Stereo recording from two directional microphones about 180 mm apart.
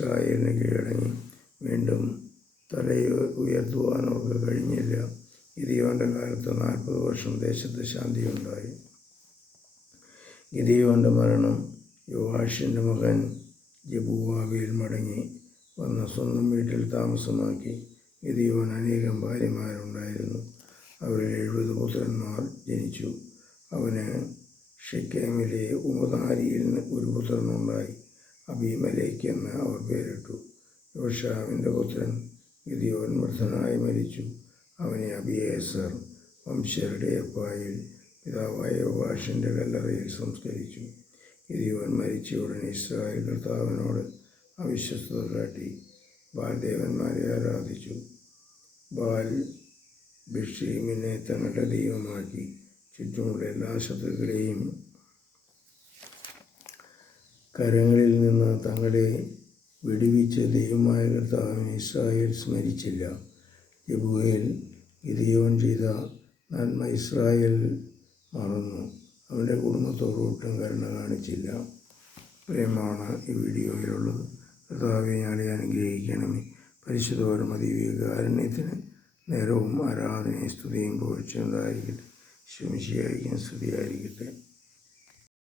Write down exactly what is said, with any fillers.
ഇസ്രായേലിന് കീഴടങ്ങി. വീണ്ടും തല ഉയർത്തുവാൻ അവർക്ക് കഴിഞ്ഞില്ല. ഗിദെയോൻ്റെ കാലത്ത് നാൽപ്പത് വർഷം ദേശത്ത് ശാന്തിയുണ്ടായി. ഗിദെയോൻ്റെ മരണം. യോവാഷിൻ്റെ മകൻ ജെബുവാവിൽ മടങ്ങി വന്ന സ്വന്തം വീട്ടിൽ താമസമാക്കി. ഗിദെയോൻ അനേകം ഭാര്യമാരുണ്ടായിരുന്നു. അവരിൽ എഴുപത് പുത്രന്മാർ ജനിച്ചു. അവന് ഷെക്കേമിലെ ഉപതാരിയിൽ ഒരു പുത്രനുണ്ടായി. അബീമലേക്ക് എന്ന് അവർ പേരിട്ടു. യോശാവിൻ്റെ പുത്രൻ ഗിദെയോൻ വൃദ്ധനായി മരിച്ചു. അവനെ അബിയേസർ വംശരുടെ അപ്പായിൽ പിതാവായ യോവാഷിൻ്റെ കല്ലറയിൽ സംസ്കരിച്ചു. ഗിദെയോൻ മരിച്ച ഉടനെ ഇസ്രായേൽ കർത്താവിനോട് അവിശ്വസ്തത കാട്ടി ബാൽ ദേവന്മാരെ ആരാധിച്ചു. ബാൽ ബെഷീമിനെ തങ്ങളുടെ ദൈവമാക്കി. ചുറ്റുമുള്ള എല്ലാ ശത്രുക്കളെയും കരങ്ങളിൽ നിന്ന് തങ്ങളെ വെടിവിച്ച ദൈവമായ കർത്താവിനെ ഇസ്രായേൽ സ്മരിച്ചില്ല. യെബൂവേൽ ഗിദെയോൻ ചെയ്ത നന്മ ഇസ്രായേൽ മറന്നു. അവൻ്റെ കുടുംബത്തോടൊട്ടും കരുണ കാണിച്ചില്ല. പ്രേമാണ് ഈ വീഡിയോയിലുള്ളത്. കർത്താവെ, ഞങ്ങളെ അനുഗ്രഹിക്കണമേ. പരിശുദ്ധ പരമദിവ്യകാരുണ്യത്തിന് നേരവും ആരാധനയും സ്തുതിയും പുകഴ്ചയുണ്ടായിരിക്കട്ടെ. ശുശ്രൂഷയായിരിക്കും സ്തുതിയായിരിക്കട്ടെ.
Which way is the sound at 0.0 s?
10° left (ahead or behind).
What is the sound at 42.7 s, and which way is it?
Speech, 10° left (ahead or behind).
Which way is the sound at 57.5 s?
20° left (ahead or behind).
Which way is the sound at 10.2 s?
5° left (ahead or behind).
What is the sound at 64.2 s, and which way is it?
Speech, 20° left (ahead or behind).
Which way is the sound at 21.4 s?
10° left (ahead or behind).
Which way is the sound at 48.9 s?
5° left (ahead or behind).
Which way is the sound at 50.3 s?
10° left (ahead or behind).